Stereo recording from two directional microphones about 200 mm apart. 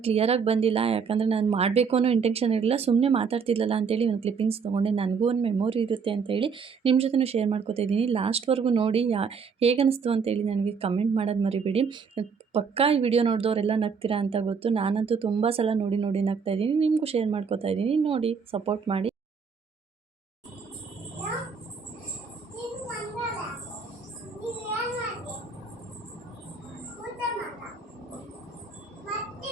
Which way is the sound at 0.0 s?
30° right (ahead or behind).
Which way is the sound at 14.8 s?
30° right (ahead or behind).